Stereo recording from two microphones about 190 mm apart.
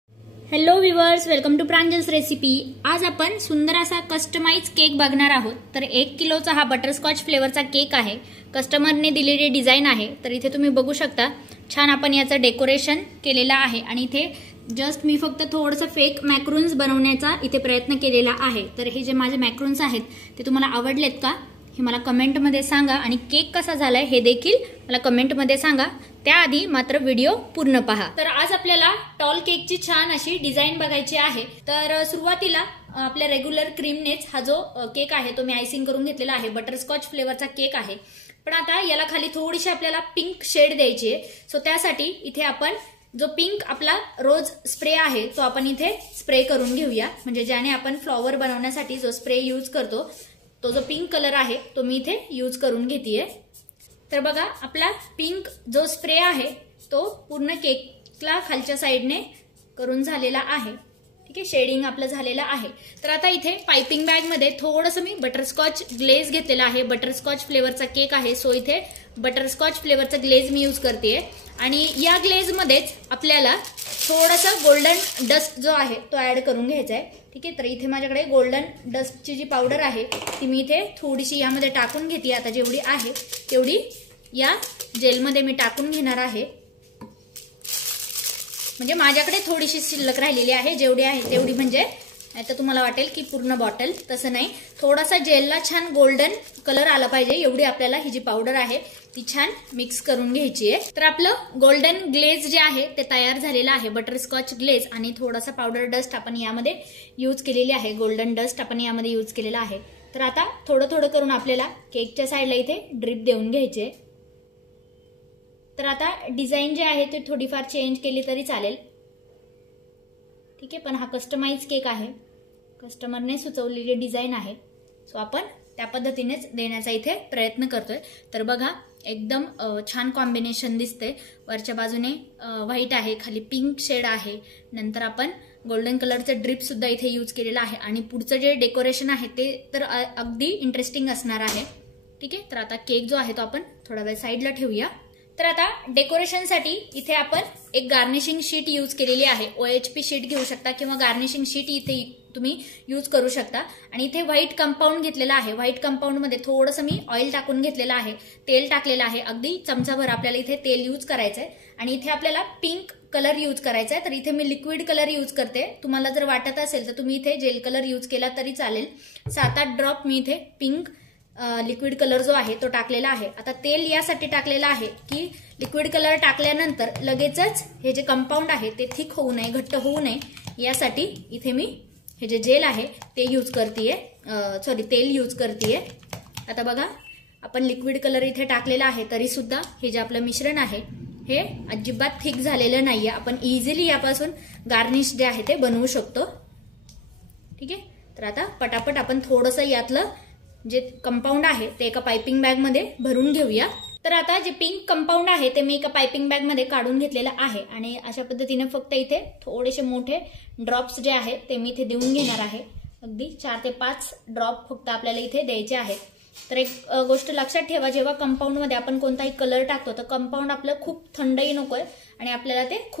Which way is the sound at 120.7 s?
30° left (ahead or behind).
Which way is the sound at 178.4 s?
45° left (ahead or behind).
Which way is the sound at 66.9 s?
60° left (ahead or behind).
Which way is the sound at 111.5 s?
35° left (ahead or behind).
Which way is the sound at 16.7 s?
15° right (ahead or behind).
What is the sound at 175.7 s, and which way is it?
A woman's voice, 45° left (ahead or behind).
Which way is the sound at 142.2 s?
55° left (ahead or behind).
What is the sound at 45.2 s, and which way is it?
A woman's voice, 40° left (ahead or behind).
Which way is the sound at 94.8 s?
50° left (ahead or behind).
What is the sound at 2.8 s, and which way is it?
A woman's voice, 10° right (ahead or behind).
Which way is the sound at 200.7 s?
45° left (ahead or behind).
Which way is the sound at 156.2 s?
45° left (ahead or behind).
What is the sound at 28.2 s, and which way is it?
A woman's voice, 40° left (ahead or behind).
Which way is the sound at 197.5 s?
45° left (ahead or behind).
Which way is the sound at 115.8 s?
35° left (ahead or behind).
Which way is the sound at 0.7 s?
15° right (ahead or behind).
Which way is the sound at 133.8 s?
55° left (ahead or behind).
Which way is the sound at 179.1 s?
45° left (ahead or behind).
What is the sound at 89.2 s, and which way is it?
A woman's voice, 55° left (ahead or behind).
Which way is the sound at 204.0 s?
40° left (ahead or behind).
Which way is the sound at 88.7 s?
55° left (ahead or behind).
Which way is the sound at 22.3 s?
5° right (ahead or behind).